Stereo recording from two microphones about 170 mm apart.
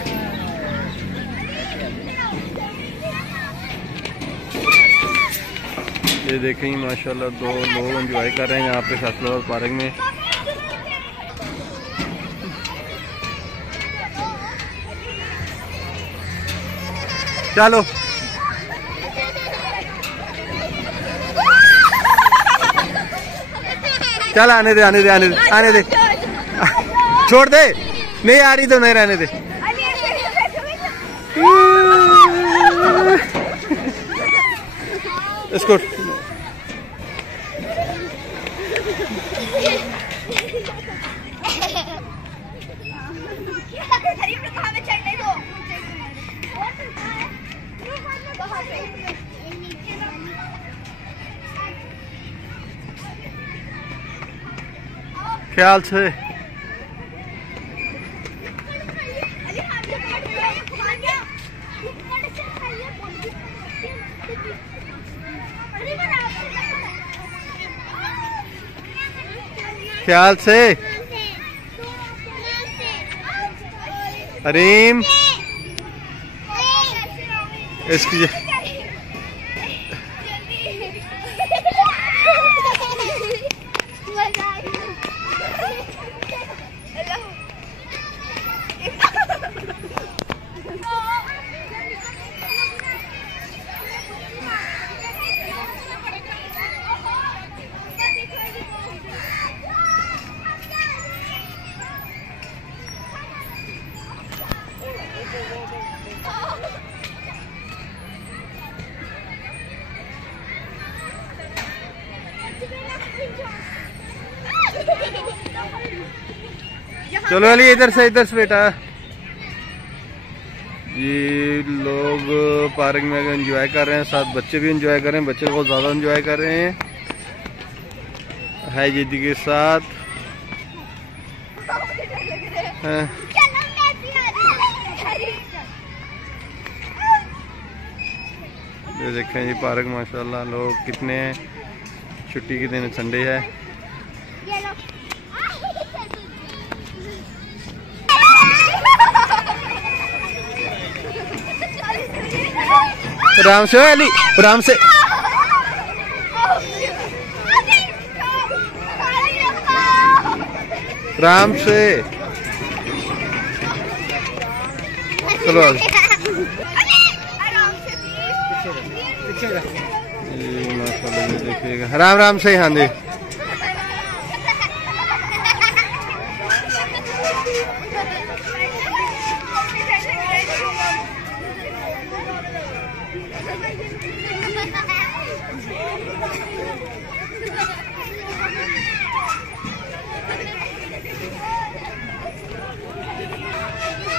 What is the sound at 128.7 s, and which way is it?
Speech, 5° right (ahead or behind).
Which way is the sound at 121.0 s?
10° right (ahead or behind).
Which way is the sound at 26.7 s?
20° left (ahead or behind).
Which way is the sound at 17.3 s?
15° right (ahead or behind).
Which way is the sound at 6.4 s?
5° right (ahead or behind).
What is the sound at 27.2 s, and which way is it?
A man's voice, 20° right (ahead or behind).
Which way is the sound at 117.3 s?
5° right (ahead or behind).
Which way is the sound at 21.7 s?
10° right (ahead or behind).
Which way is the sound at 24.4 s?
15° right (ahead or behind).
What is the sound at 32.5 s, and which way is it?
Turkey, centre (ahead or behind).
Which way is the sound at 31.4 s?
5° right (ahead or behind).